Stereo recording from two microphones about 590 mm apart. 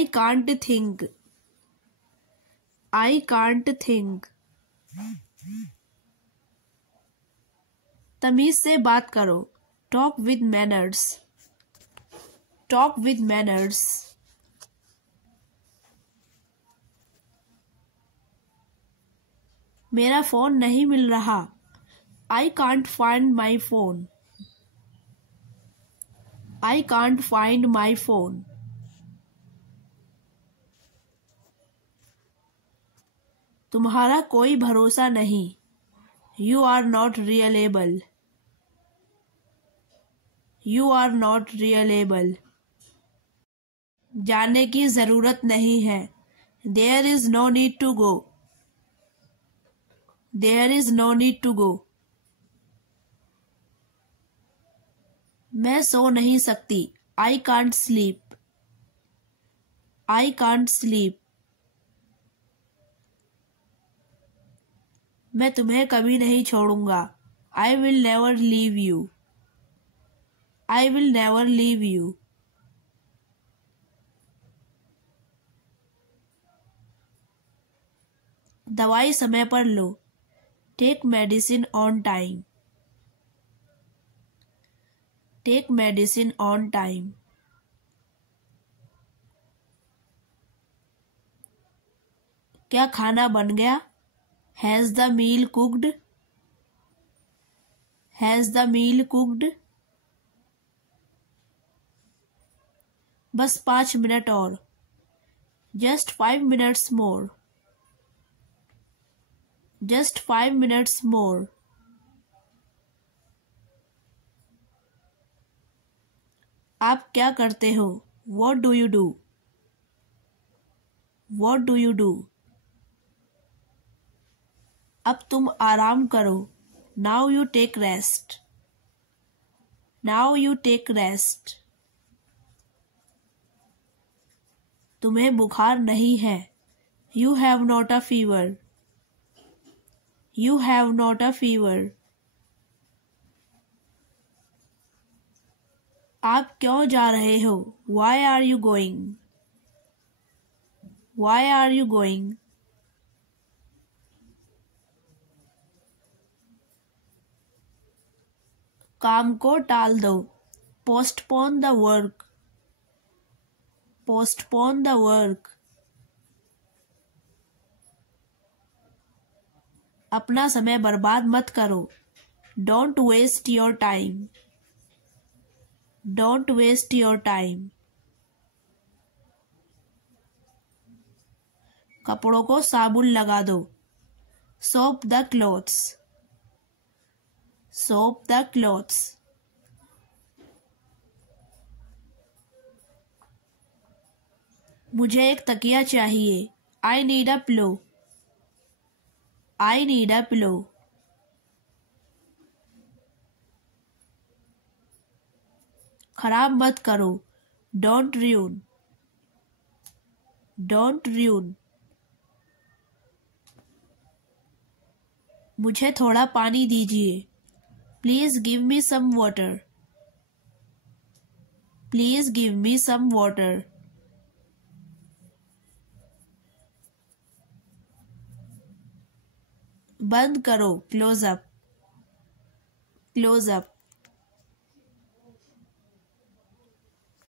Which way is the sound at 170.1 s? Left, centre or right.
Right.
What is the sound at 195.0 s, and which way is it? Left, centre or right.
A woman's voice, right.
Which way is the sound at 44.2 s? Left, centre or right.
Right.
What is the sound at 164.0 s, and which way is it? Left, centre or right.
A woman's voice, right.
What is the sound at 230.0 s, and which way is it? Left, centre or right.
Speech, right.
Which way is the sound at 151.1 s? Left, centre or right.
Right.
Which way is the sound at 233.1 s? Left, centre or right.
Right.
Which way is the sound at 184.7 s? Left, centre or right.
Right.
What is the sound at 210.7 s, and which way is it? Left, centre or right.
A woman's voice, right.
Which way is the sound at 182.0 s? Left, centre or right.
Right.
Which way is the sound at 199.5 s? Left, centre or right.
Right.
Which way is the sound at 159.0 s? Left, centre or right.
Right.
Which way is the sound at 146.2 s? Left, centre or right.
Right.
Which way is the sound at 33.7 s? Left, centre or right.
Right.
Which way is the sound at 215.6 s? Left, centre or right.
Right.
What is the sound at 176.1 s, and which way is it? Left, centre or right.
Speech, right.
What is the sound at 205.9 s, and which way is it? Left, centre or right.
A woman's voice, right.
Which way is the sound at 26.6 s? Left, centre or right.
Right.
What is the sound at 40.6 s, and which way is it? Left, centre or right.
A woman's voice, right.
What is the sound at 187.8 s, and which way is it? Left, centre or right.
Speech, right.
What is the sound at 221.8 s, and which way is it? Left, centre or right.
Speech, right.